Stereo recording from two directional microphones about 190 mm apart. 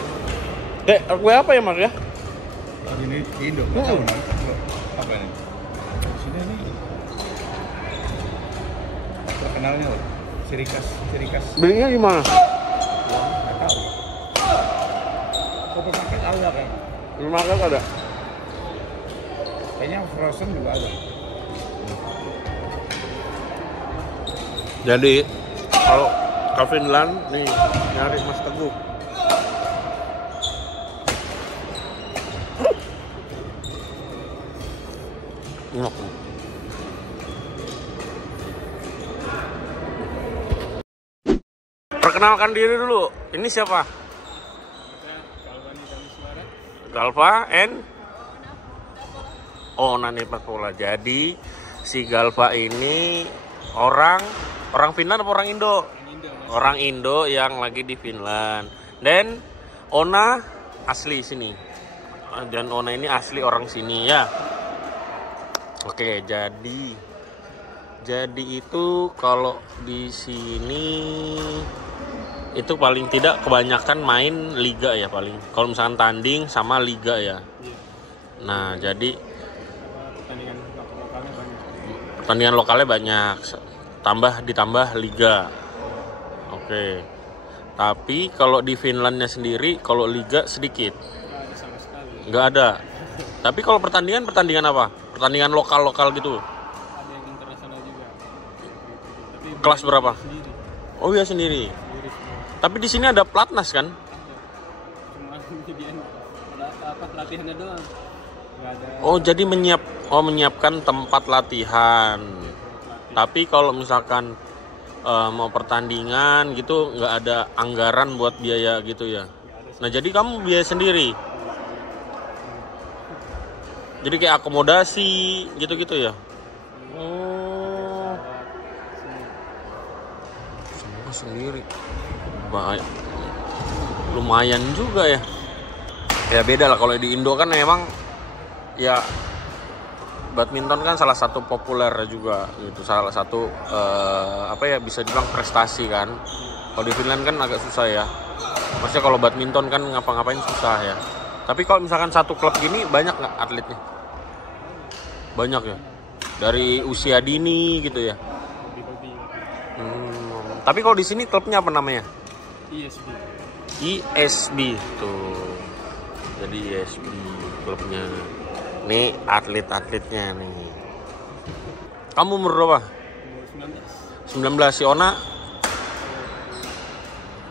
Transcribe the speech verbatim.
Dek, kue apa ya Mas ya? Ini Indo, nggak tahu Mas. Apa ini? Sini ini terkenalnya loh, ciri khas, ciri khas. Belinya di mana? Nggak tahu. Supermarket ada kan? Supermarket ada? Kayaknya frozen juga ada. Jadi kalau ke Finland nih nyari Mas Teguh. Enak. Perkenalkan diri dulu. Ini siapa? Galva and Oh, Nani Pakola. Jadi si Galva ini orang orang Finland atau orang Indo? Indo orang Indo yang lagi di Finland. Dan Ona asli sini. Dan Ona ini asli orang sini ya. Oke, jadi jadi itu kalau di sini itu paling tidak kebanyakan main liga ya paling. Kalau misalkan tanding sama liga ya. Nah, jadi pertandingan lokalnya banyak. Pertandingan lokalnya banyak. Tambah ditambah liga. Oke. Tapi kalau di Finlandnya sendiri kalau liga sedikit. Nggak ada sama sekali. Nggak ada. Tapi kalau pertandingan pertandingan apa? Pertandingan lokal-lokal gitu. Ada yang internasional juga. Tapi kelas berapa? Sendiri. Oh iya sendiri. Sendiri. Tapi di sini ada pelatnas kan? Ada. Cuma ada apa latihannya doang. Nggak ada. Oh jadi menyiap oh menyiapkan tempat latihan. Latihan. Tapi kalau misalkan uh, mau pertandingan gitu nggak ada anggaran buat biaya gitu ya. Nah jadi kamu biaya sendiri. Jadi kayak akomodasi gitu-gitu ya. Oh. Semua sendiri. Baik. Lumayan juga ya. Ya beda lah kalau di Indo kan emang ya badminton kan salah satu populer juga gitu. Salah satu uh, apa ya bisa dibilang prestasi kan. Kalau di Finland kan agak susah ya. Maksudnya kalau badminton kan ngapa-ngapain susah ya. Tapi kalau misalkan satu klub gini banyak nggak atletnya? Banyak ya? Dari usia dini gitu ya? Hmm. Tapi kalau di sini klubnya apa namanya? I S B. I S B tuh. Jadi I S B klubnya. Nih atlet-atletnya nih. Kamu umur berapa? sembilan belas. sembilan belas. Si Ona?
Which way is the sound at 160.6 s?
15° left (ahead or behind).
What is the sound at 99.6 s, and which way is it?
A man's voice, 20° left (ahead or behind).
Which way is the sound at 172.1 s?
20° left (ahead or behind).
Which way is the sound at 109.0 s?
25° left (ahead or behind).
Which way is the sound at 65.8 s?
20° left (ahead or behind).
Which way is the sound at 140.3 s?
15° left (ahead or behind).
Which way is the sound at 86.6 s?
25° left (ahead or behind).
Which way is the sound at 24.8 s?
Centre (ahead or behind).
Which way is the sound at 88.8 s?
25° left (ahead or behind).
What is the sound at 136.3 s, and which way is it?
Speech, 15° left (ahead or behind).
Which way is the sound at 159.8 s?
15° left (ahead or behind).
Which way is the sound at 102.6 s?
25° left (ahead or behind).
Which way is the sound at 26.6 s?
10° left (ahead or behind).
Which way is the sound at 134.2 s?
30° left (ahead or behind).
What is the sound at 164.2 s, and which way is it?
A man's voice, 15° left (ahead or behind).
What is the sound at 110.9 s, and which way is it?
Speech, 25° left (ahead or behind).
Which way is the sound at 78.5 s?
25° left (ahead or behind).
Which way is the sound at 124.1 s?
25° left (ahead or behind).